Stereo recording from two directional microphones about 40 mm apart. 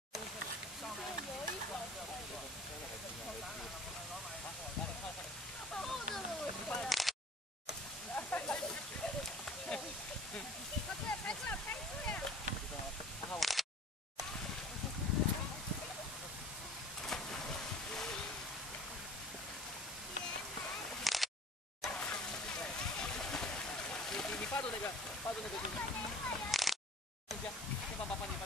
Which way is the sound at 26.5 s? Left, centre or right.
Centre.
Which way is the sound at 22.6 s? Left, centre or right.
Left.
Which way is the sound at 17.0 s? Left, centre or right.
Centre.